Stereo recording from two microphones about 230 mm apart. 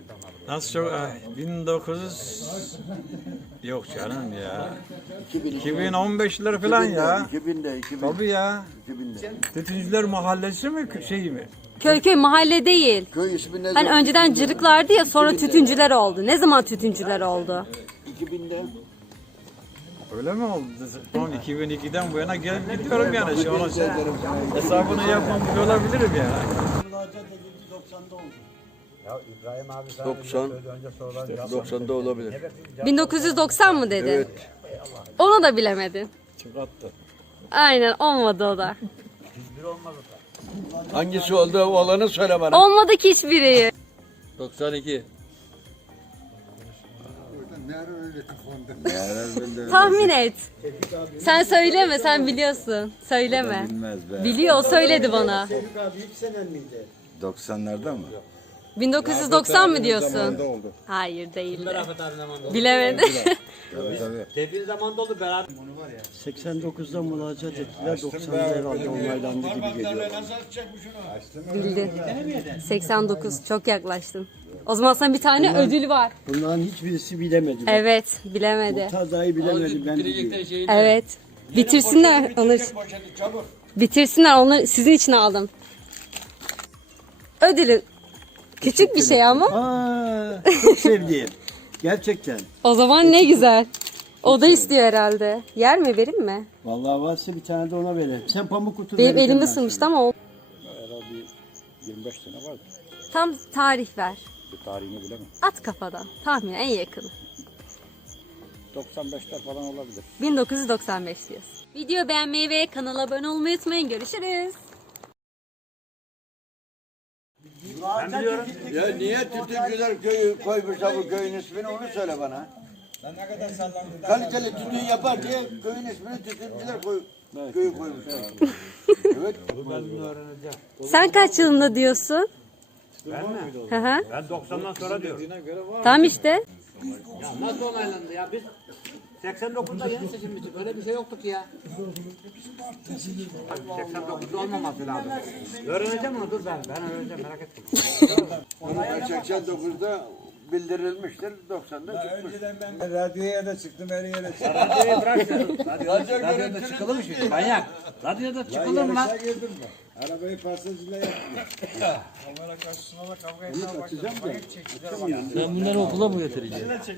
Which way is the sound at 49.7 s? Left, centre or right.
Centre.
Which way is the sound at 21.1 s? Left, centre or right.
Centre.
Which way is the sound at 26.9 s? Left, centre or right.
Left.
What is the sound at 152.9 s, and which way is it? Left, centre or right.
A man's voice, centre.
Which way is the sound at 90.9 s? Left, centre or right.
Centre.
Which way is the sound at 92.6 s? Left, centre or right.
Right.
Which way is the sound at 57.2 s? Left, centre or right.
Centre.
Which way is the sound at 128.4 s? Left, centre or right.
Centre.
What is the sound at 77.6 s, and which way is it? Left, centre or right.
A woman's voice, centre.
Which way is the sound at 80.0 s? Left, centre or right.
Right.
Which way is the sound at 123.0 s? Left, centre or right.
Left.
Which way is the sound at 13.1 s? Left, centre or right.
Centre.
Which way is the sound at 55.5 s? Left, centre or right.
Left.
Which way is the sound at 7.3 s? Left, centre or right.
Centre.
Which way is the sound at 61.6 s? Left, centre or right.
Centre.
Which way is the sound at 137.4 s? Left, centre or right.
Left.